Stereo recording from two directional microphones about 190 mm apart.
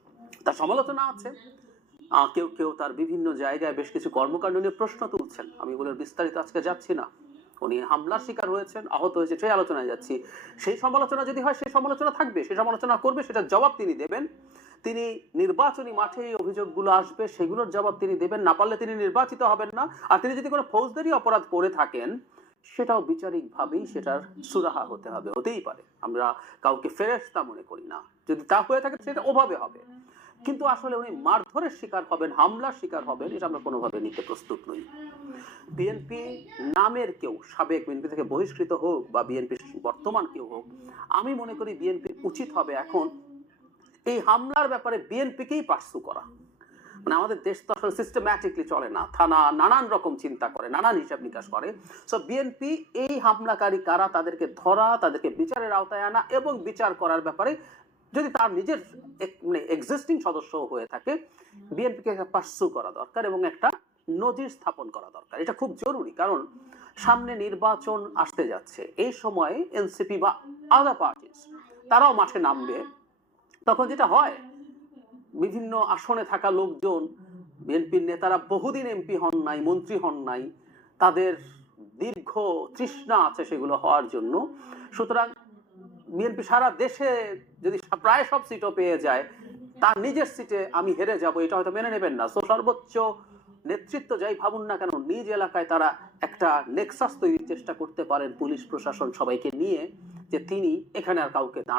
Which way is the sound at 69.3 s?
35° right (ahead or behind).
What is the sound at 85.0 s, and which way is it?
Speech, 40° right (ahead or behind).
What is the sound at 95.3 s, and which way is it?
Speech, 40° right (ahead or behind).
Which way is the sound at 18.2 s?
45° right (ahead or behind).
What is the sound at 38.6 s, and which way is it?
Speech, 35° right (ahead or behind).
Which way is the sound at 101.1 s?
35° right (ahead or behind).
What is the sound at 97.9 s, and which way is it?
A man's voice, 45° right (ahead or behind).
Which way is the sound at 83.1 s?
35° right (ahead or behind).